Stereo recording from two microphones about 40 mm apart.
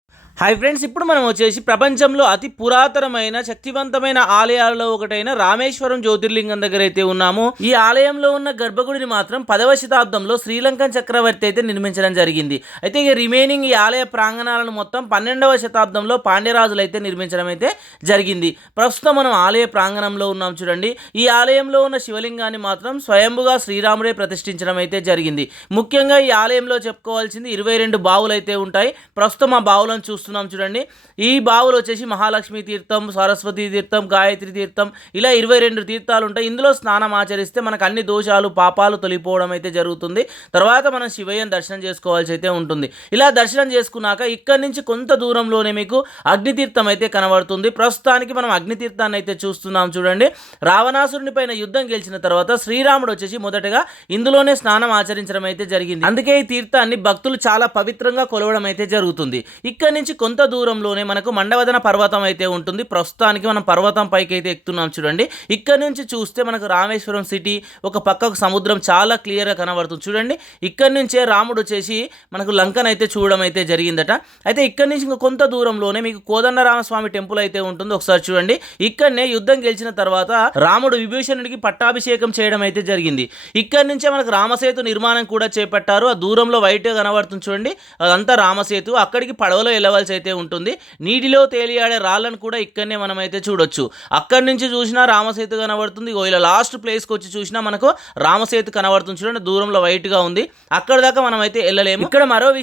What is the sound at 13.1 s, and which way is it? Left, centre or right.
Speech, right.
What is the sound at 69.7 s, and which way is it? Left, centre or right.
Speech, centre.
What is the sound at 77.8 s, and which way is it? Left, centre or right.
A man's voice, centre.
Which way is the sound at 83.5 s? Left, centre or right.
Right.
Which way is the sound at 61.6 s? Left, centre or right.
Right.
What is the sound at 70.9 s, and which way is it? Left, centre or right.
Speech, centre.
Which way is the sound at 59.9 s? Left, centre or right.
Right.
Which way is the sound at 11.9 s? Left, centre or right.
Right.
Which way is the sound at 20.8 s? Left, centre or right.
Right.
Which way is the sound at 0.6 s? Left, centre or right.
Right.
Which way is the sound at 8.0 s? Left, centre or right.
Right.